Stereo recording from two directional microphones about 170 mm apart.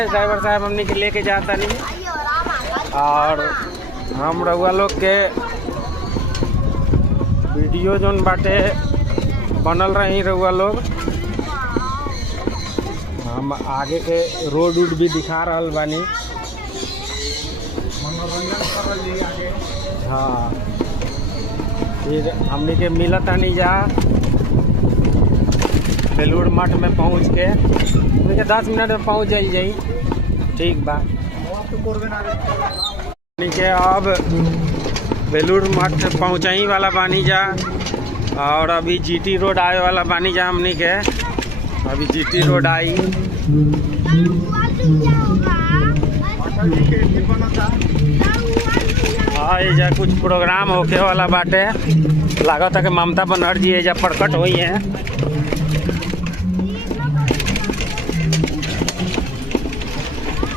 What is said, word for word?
Driver साहब हमने के लेके जाता नहीं और हम रउआ लोग के वीडियो जोन बाटे बनल रही रउआ लोग। हम आगे के रोड उड भी दिखा रहल बानी, मनोरंजन कर आगे। हाँ फिर हमने के मिलत नहीं जा बेलूर मठ में पहुँच के हमने के दस मिनट में पहुँच जाई जाई ठीक बा। के अब बेलूर मठ पहुँचाई वाला बानी जा और अभी जीटी रोड आए वाला बानी जा। हमने के अभी जीटी रोड आई हाँ एजा कुछ प्रोग्राम होके वाला बाटे। लागत है कि ममता बनर्जी एजा प्रकट हुई हैं।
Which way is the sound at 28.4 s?
15° left (ahead or behind).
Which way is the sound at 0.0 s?
10° left (ahead or behind).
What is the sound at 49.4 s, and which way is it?
Speech, 10° left (ahead or behind).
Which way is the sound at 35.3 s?
15° left (ahead or behind).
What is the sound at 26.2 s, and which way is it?
Speech, 15° left (ahead or behind).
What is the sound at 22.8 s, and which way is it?
Speech, 10° left (ahead or behind).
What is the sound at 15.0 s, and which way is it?
Speech, 25° left (ahead or behind).